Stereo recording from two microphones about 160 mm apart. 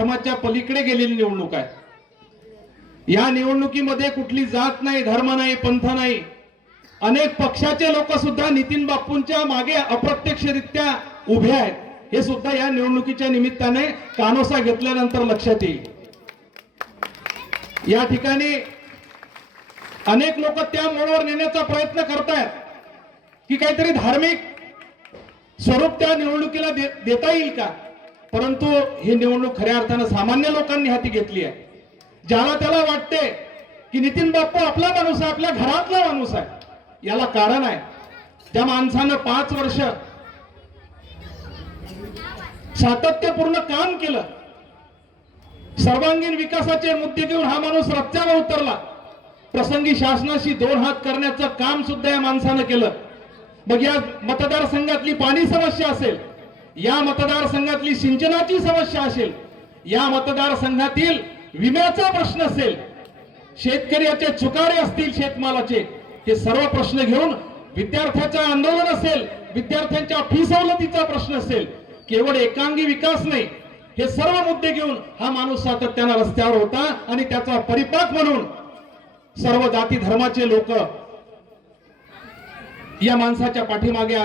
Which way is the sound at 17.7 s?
70° right (ahead or behind).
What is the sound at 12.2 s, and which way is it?
A man's voice, 75° right (ahead or behind).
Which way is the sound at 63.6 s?
75° right (ahead or behind).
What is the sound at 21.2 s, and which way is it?
Speech, 80° right.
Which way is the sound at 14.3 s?
75° right (ahead or behind).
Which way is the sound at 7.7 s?
75° right (ahead or behind).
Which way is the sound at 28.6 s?
70° right (ahead or behind).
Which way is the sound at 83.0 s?
70° right (ahead or behind).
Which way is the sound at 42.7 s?
75° right (ahead or behind).